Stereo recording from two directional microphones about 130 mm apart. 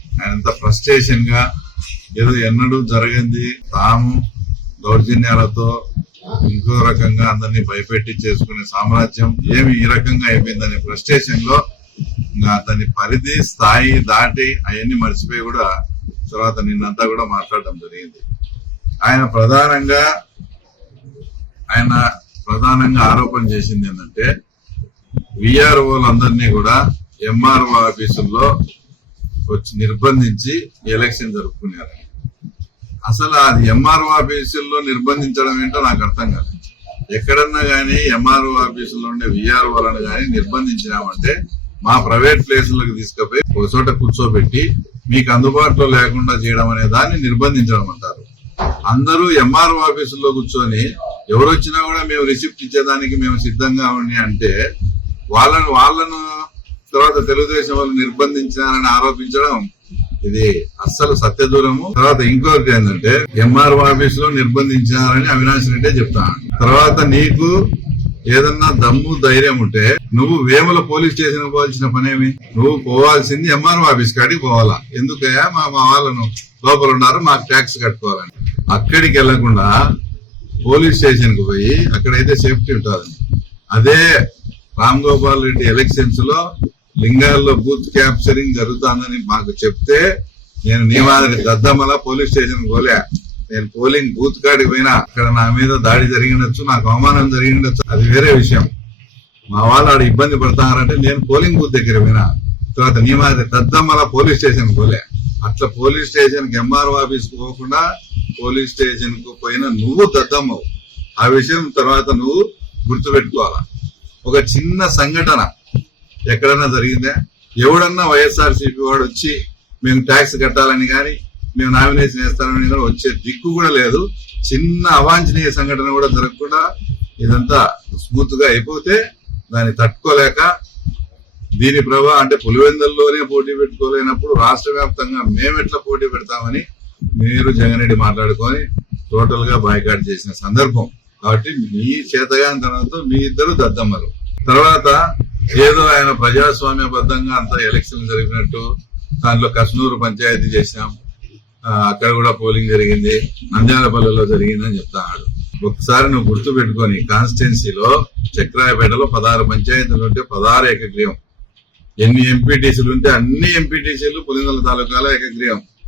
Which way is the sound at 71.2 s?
10° left (ahead or behind).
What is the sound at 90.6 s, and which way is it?
Speech, 15° left (ahead or behind).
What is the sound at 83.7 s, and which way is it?
Speech, 15° left (ahead or behind).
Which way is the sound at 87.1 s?
20° left (ahead or behind).